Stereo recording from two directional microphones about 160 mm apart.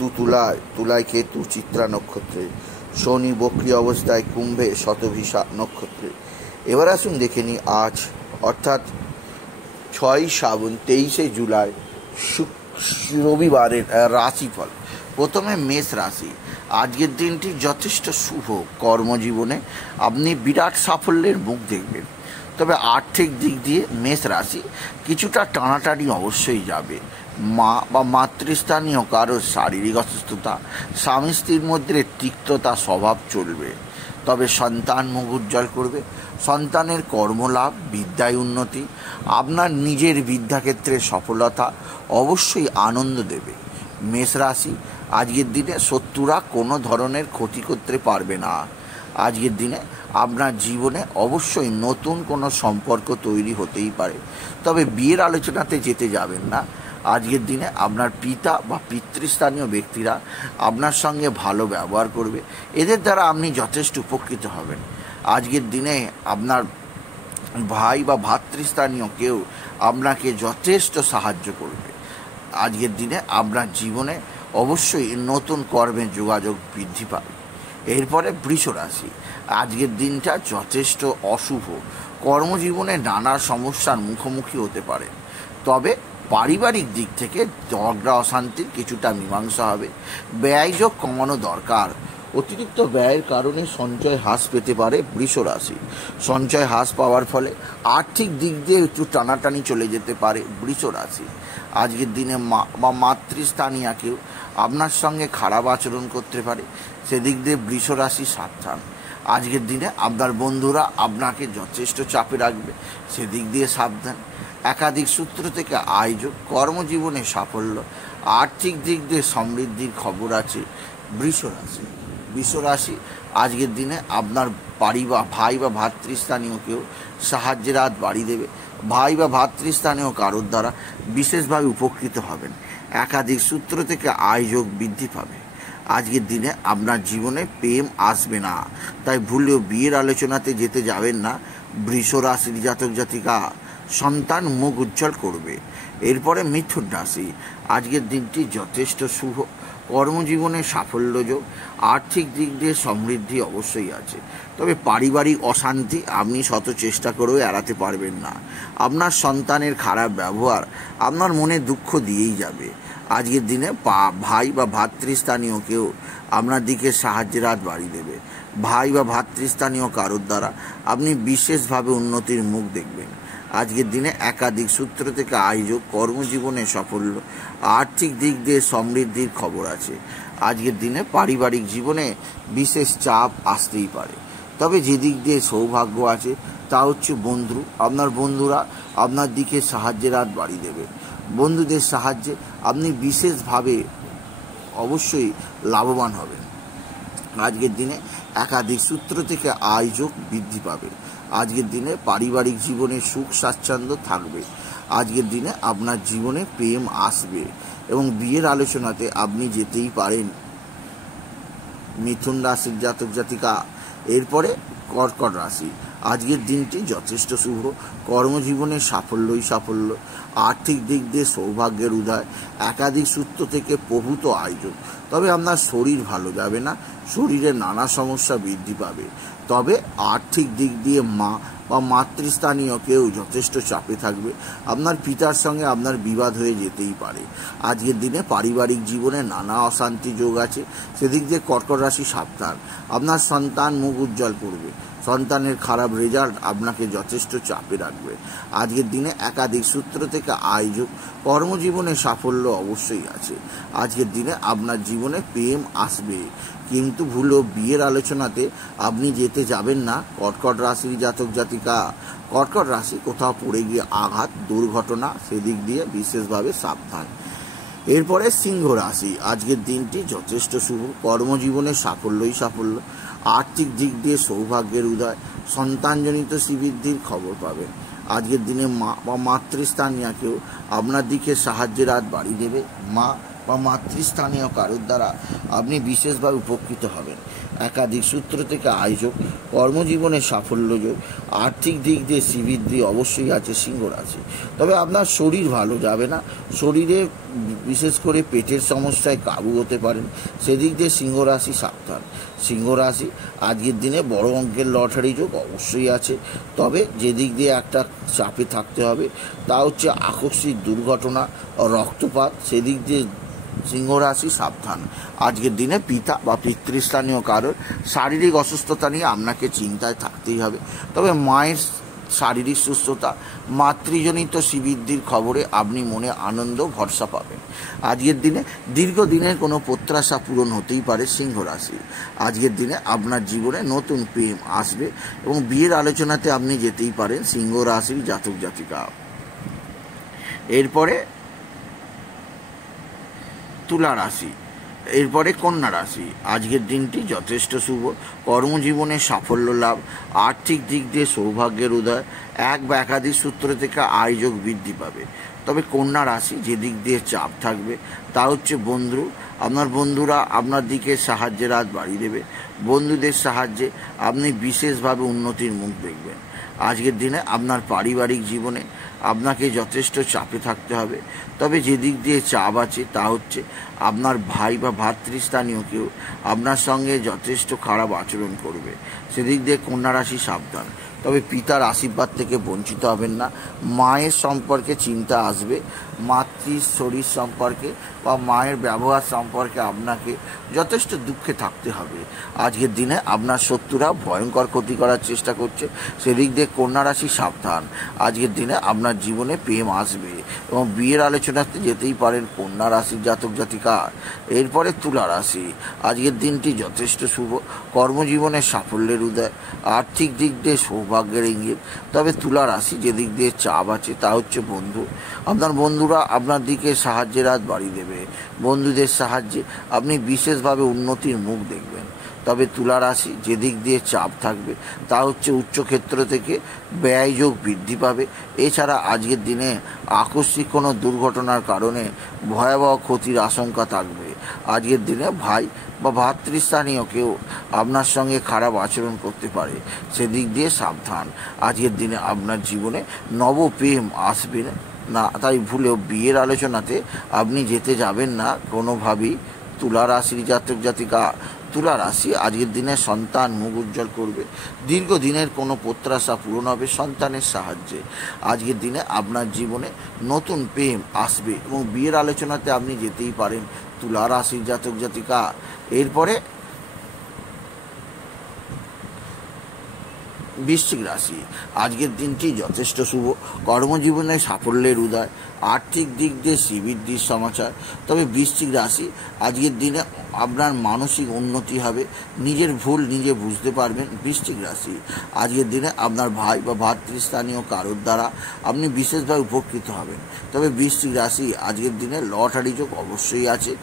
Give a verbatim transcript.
তুলায় তুলায় কেতু চিত্রা নক্ষত্রে, শনি বক্রী অবস্থায় কুম্ভে শতভিষা নক্ষত্রে। এবার আসুন দেখে নিই আজ অর্থাৎ ছয় শ্রাবণ তেইশে জুলাই রবিবারের রাশিফল। প্রথমে মেষ রাশি। আজকের দিনটি যথেষ্ট শুভ। কর্মজীবনে আপনি বিরাট সাফল্যের মুখ দেখবেন, তবে আর্থিক দিক দিয়ে মেষ রাশি কিছুটা টানাটানি অবশ্যই যাবে। মা বা মাতৃস্থানীয় কারোর শারীরিক অসুস্থতা, স্বামী স্ত্রীর মধ্যে তিক্ততা স্বভাব চলবে, তবে সন্তান মুখ উজ্জ্বল করবে। সন্তানের কর্মলাভ, বিদ্যায় উন্নতি, আপনার নিজের বিদ্যাক্ষেত্রে সফলতা অবশ্যই আনন্দ দেবে। মেষ রাশি আজকের দিনে শত্রুরা কোনো ধরনের ক্ষতি করতে পারবে না। আজকের দিনে আপনার জীবনে অবশ্যই নতুন কোনো সম্পর্ক তৈরি হতেই পারে, তবে বিয়ের আলোচনাতে যেতে যাবেন না। আজকের দিনে আপনার পিতা বা পিতৃস্থানীয় ব্যক্তিরা আপনার সঙ্গে ভালো ব্যবহার করবে, এদের দ্বারা আপনি যথেষ্ট উপকৃত হবেন। আজকের দিনে আপনার ভাই বা ভাতৃস্থানীয় কেউ আপনাকে যথেষ্ট সাহায্য করবে। আজকের দিনে আপনার জীবনে অবশ্যই নতুন কর্মের যোগাযোগ বৃদ্ধি পাবে। এরপরে বৃষ রাশি। আজকের দিনটা যথেষ্ট অশুভ। কর্মজীবনে নানা সমস্যার মুখোমুখি হতে পারে, তবে পারিবারিক দিক থেকে ঝগড়া অশান্তির কিছুটা মীমাংসা হবে। ব্যয়যোগ কমানো দরকার। অতিরিক্ত ব্যয়ের কারণে সঞ্চয় হ্রাস পেতে পারে বৃষ রাশি। সঞ্চয় হ্রাস পাওয়ার ফলে আর্থিক দিক দিয়ে একটু টানাটানি চলে যেতে পারে বৃষ রাশি। আজকের দিনে মা বা মাতৃস্থানীয় কেউ আপনার সঙ্গে খারাপ আচরণ করতে পারে, সেদিক দিয়ে বৃষ রাশি সাবধান। আজকের দিনে আপনার বন্ধুরা আপনাকে যথেষ্ট চাপে রাখবে, সেদিক দিয়ে সাবধান। একাধিক সূত্র থেকে আয়োজন, কর্মজীবনে সাফল্য, আর্থিক দিক দিয়ে সমৃদ্ধির খবর আছে বৃষ রাশি। বৃষ রাশি আজকের দিনে আপনার বাড়ি বা ভাই বা ভাতৃস্থানীয় কেউ সাহায্যের হাত বাড়িয়ে দেবে। ভাই বা ভাতৃস্থানীয় কারোর দ্বারা বিশেষভাবে উপকৃত হবেন। একাধিক সূত্র থেকে আয়োজন বৃদ্ধি পাবে। আজকের দিনে আপনার জীবনে প্রেম আসবে না, তাই ভুলেও বিয়ের আলোচনাতে যেতে যাবেন না। বৃষ রাশির জাতক জাতিকা সন্তান মুখ উজ্জ্বল করবে। এরপরে মিথুন রাশি। আজকের দিনটি যথেষ্ট শুভ। কর্মজীবনে সাফল্যযোগ, আর্থিক দিক দিয়ে সমৃদ্ধি অবশ্যই আছে, তবে পারিবারিক অশান্তি আপনি শত চেষ্টা করেও এড়াতে পারবেন না। আপনার সন্তানের খারাপ ব্যবহার আপনার মনে দুঃখ দিয়েই যাবে। আজকের দিনে ভাই বা ভাতৃস্থানীয় কেউ আপনার দিকে সাহায্যের হাত বাড়িয়ে দেবে। ভাই বা ভাতৃস্থানীয় কারোর দ্বারা আপনি বিশেষভাবে উন্নতির মুখ দেখবেন। আজকের দিনে একাধিক সূত্র থেকে আয়োজন, কর্মজীবনে সাফল্য, আর্থিক দিক দিয়ে সমৃদ্ধির খবর আছে। আজকের দিনে পারিবারিক জীবনে বিশেষ চাপ আসতেই পারে, তবে যে দিক দিয়ে সৌভাগ্য আছে তা হচ্ছে বন্ধু। আপনার বন্ধুরা আপনার দিকে সাহায্যের হাত বাড়িয়ে দেবে। বন্ধুদের সাহায্যে আপনি বিশেষভাবে অবশ্যই লাভবান হবেন। আজকের দিনে একাধিক সূত্র থেকে আয়োজন বৃদ্ধি পাবে। আজকের দিনে পারিবারিক জীবনে সুখ স্বাচ্ছন্দ্য থাকবে। আজকের দিনে আপনার জীবনে প্রেম আসবে এবং বিয়ের আলোচনাতে আপনি যেতেই পারেন মিথুন রাশির জাতক জাতিকা। এরপরে কর্কট রাশি। আজকের দিনটি যথেষ্ট শুভ। কর্মজীবনে সাফল্যই সাফল্য, আর্থিক দিক দিয়ে সৌভাগ্যের উদয়, একাধিক সূত্র থেকে প্রভূত আয়োজন, তবে আপনার শরীর ভালো যাবে না। শরীরে নানা সমস্যা বৃদ্ধি পাবে, তবে আর্থিক দিক দিয়ে মা বা মাতৃস্থানীয় কেউ যথেষ্ট চাপে থাকবে। আপনার পিতার সঙ্গে আপনার বিবাদ হয়ে যেতেই পারে। আজকের দিনে পারিবারিক জীবনে নানা অশান্তি যোগ আছে, সেদিক দিয়ে কর্কট রাশি সাবধান। আপনার সন্তান মুখ উজ্জ্বল করবে। সন্তানের খারাপ রেজাল্ট আপনাকে যথেষ্ট চাপে রাখবে। আজকের দিনে একাধিক সূত্র থেকে আয় যোগ, কর্মজীবনে সাফল্য অবশ্যই আছে। আজকের দিনে আপনার জীবনে প্রেম আসবে, কিন্তু ভুলেও বিয়ের আলোচনাতে আপনি যেতে যাবেন না। কর্কট রাশির জাতক জাতিকা, কর্কট রাশি কোথাও পড়ে গিয়ে আঘাত, দুর্ঘটনা, সেদিক দিয়ে বিশেষভাবে সাবধান। এরপরে সিংহ রাশি, আজকের দিনটি যথেষ্ট শুভ, কর্মজীবনে সাফল্যই সাফল্য, আর্থিক দিক দিয়ে সৌভাগ্যের উদয়, সন্তানজনিত শ্রীবৃদ্ধির খবর পাবেন। আজকের দিনে মা বা মাতৃস্থানীয় কেউ আপনার দিকে সাহায্যের হাত বাড়িয়ে দেবে। মা বা মাতৃস্থানীয় কারোর দ্বারা আপনি বিশেষভাবে উপকৃত হবেন। একাধিক সূত্র থেকে আয়োজক, কর্মজীবনে সাফল্য যোগ, আর্থিক দিক দিয়ে শ্রীবৃদ্ধি অবশ্যই আছে সিংহ রাশি। তবে আপনার শরীর ভালো যাবে না, শরীরে বিশেষ করে পেটের সমস্যায় কাবু হতে পারেন, সেদিক দিয়ে সিংহ রাশি সাবধান। সিংহ রাশি আজকের দিনে বড় অঙ্কের লটারি যোগ অবশ্যই আছে, তবে যেদিক দিয়ে একটা চাপে থাকতে হবে তা হচ্ছে আকস্মিক দুর্ঘটনা, রক্তপাত, সেদিক দিয়ে সিংহ রাশি সাবধান। আজকের দিনে পিতা বা পিতৃস্থানীয় কারোর শারীরিক অসুস্থতা নিয়ে আপনাকে চিন্তায় থাকতেই হবে, তবে মায়ের শারীরিক সুস্থতা, মাতৃজনিত শ্রীবৃদ্ধির খবরে আপনি মনে আনন্দ ভরসা পাবেন। আজকের দিনে দীর্ঘদিনের কোনো প্রত্যাশা পূরণ হতেই পারে সিংহ রাশি। আজকের দিনে আপনার জীবনে নতুন প্রেম আসবে এবং বিয়ের আলোচনাতে আপনি যেতেই পারেন সিংহ রাশির জাতক জাতিকা। এরপরে তুলা রাশি, এরপরে কন্যা রাশি, আজকের দিনটি যথেষ্ট শুভ, কর্মজীবনে সাফল্য লাভ, আর্থিক দিক দিয়ে সৌভাগ্যের উদয়, এক বা একাধিক সূত্র থেকে আয়োজক বৃদ্ধি পাবে। তবে কন্যা রাশি যে দিক দিয়ে চাপ থাকবে তা হচ্ছে বন্ধু, আপনার বন্ধুরা আপনার দিকে সাহায্যের হাত বাড়িয়ে দেবে। বন্ধুদের সাহায্যে আপনি বিশেষভাবে উন্নতির মুখ দেখবেন। আজকের দিনে আপনার পারিবারিক জীবনে আপনাকে যথেষ্ট চাপে থাকতে হবে, তবে যে দিক দিয়ে চাপ আছে তা হচ্ছে আপনার ভাই বা ভাতৃস্থানীয় কেউ আপনার সঙ্গে যথেষ্ট খারাপ আচরণ করবে, সেদিক দিয়ে কন্যা রাশি সাবধান। তবে পিতার আশীর্বাদ থেকে বঞ্চিত হবেন না। মায়ের সম্পর্কে চিন্তা আসবে, মাতৃ শরীর সম্পর্কে বা মায়ের ব্যবহার সম্পর্কে আপনাকে যথেষ্ট দুঃখে থাকতে হবে। আজকের দিনে আপনার শত্রুরা ভয়ঙ্কর ক্ষতি করার চেষ্টা করছে, সেদিক দিয়ে কন্যা রাশি সাবধান। আজকের দিনে আপনার জীবনে প্রেম আসবে এবং বিয়ের আলোচনাতে যেতেই পারেন কন্যা রাশির জাতক জাতিকা। এরপরে তুলা রাশি, আজকের দিনটি যথেষ্ট শুভ, কর্মজীবনে সাফল্যের উদয়, আর্থিক দিক দিয়ে সৌভাগ্যের ইঙ্গিত। তবে তুলা রাশি যে দিক দিয়ে চাপ আছে তা হচ্ছে বন্ধু, আপনার বন্ধুরা আপনার দিকে সাহায্যের হাত বাড়িয়ে দেবে। বন্ধুদের সাহায্যে আপনি বিশেষভাবে উন্নতির মুখ দেখবেন। তবে তুলা রাশি যে দিক দিয়ে চাপ থাকবে তা হচ্ছে উচ্চক্ষেত্র থেকে ব্যয়যোগ বৃদ্ধি পাবে। এছাড়া আজকের দিনে আকস্মিক কোনো দুর্ঘটনার কারণে ভয়াবহ ক্ষতির আশঙ্কা থাকবে। আজকের দিনে ভাই বা ভাতৃস্থানীয় কেউ আপনার সঙ্গে খারাপ আচরণ করতে পারে, সেদিক দিয়ে সাবধান। আজকের দিনে আপনার জীবনে নবপ্রেম আসবে না, তাই ভুলেও বিয়ের আলোচনাতে আপনি যেতে যাবেন না কোনোভাবেই তুলা রাশির জাতক জাতিকা। তুলা রাশি আজকের দিনে সন্তান মুখ উজ্জ্বল করবে, দীর্ঘদিনের কোনো প্রত্যাশা পূরণ হবে সন্তানের সাহায্যে। আজকের দিনে আপনার জীবনে নতুন প্রেম আসবে এবং বিয়ের আলোচনাতে আপনি যেতেই পারেন তুলা রাশির জাতক জাতিকা। এরপরে বৃশ্চিক রাশি, আজকের দিনটি যথেষ্ট শুভ, কর্মজীবনে সাফল্যের উদয়, আর্থিক দিক দিয়ে শ্রীবৃদ্ধির সমাচার। তবে বৃশ্চিক রাশি আজকের দিনে আপনার মানসিক উন্নতি হবে, নিজের ভুল নিজে বুঝতে পারবেন। বৃশ্চিক রাশি আজকের দিনে আপনার ভাই বা ভাতৃস্থানীয় কারোর দ্বারা আপনি বিশেষভাবে উপকৃত হবেন। তবে বৃশ্চিক রাশি আজকের দিনে লটারি যোগ অবশ্যই আছে।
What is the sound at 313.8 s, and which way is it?
Speech, 25° right (ahead or behind).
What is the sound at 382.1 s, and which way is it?
Speech, 10° right (ahead or behind).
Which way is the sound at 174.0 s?
Centre (ahead or behind).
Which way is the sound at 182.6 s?
20° right (ahead or behind).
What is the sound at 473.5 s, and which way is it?
Speech, 25° left (ahead or behind).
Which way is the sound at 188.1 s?
15° right (ahead or behind).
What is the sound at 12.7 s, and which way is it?
Speech, 30° left (ahead or behind).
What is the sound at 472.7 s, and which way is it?
Speech, 40° left (ahead or behind).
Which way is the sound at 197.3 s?
20° right (ahead or behind).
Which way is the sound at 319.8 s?
25° right (ahead or behind).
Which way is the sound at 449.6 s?
5° left (ahead or behind).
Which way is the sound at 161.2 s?
15° left (ahead or behind).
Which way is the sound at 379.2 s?
15° left (ahead or behind).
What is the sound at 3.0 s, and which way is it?
Speech, 15° right (ahead or behind).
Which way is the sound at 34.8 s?
5° right (ahead or behind).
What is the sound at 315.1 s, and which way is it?
A man's voice, centre (ahead or behind).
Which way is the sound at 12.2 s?
20° left (ahead or behind).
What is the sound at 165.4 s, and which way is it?
Speech, 15° left (ahead or behind).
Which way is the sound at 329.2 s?
25° left (ahead or behind).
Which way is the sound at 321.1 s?
10° left (ahead or behind).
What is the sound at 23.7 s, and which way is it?
Speech, 10° left (ahead or behind).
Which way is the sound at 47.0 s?
5° left (ahead or behind).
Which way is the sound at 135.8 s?
Centre (ahead or behind).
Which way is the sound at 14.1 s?
5° right (ahead or behind).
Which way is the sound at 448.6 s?
5° right (ahead or behind).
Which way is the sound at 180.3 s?
Centre (ahead or behind).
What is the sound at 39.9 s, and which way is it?
Speech, 5° right (ahead or behind).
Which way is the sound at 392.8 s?
5° left (ahead or behind).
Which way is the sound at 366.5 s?
15° left (ahead or behind).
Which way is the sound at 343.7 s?
5° left (ahead or behind).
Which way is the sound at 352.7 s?
15° left (ahead or behind).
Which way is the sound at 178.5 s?
5° left (ahead or behind).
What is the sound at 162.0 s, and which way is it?
Speech, 20° left (ahead or behind).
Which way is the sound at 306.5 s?
40° right (ahead or behind).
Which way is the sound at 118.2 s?
10° right (ahead or behind).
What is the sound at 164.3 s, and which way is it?
Speech, centre (ahead or behind).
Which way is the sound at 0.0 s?
20° right (ahead or behind).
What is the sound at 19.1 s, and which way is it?
Speech, 15° left (ahead or behind).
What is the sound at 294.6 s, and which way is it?
Speech, 40° right (ahead or behind).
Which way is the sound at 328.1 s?
10° left (ahead or behind).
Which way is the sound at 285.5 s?
55° right (ahead or behind).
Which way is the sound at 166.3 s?
5° left (ahead or behind).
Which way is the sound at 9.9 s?
5° right (ahead or behind).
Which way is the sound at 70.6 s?
Centre (ahead or behind).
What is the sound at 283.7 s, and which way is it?
Speech, 65° right (ahead or behind).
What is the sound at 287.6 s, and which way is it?
Speech, 45° right (ahead or behind).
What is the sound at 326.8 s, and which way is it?
A man's voice, 5° right (ahead or behind).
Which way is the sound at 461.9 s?
10° left (ahead or behind).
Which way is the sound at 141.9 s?
Centre (ahead or behind).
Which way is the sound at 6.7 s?
15° right (ahead or behind).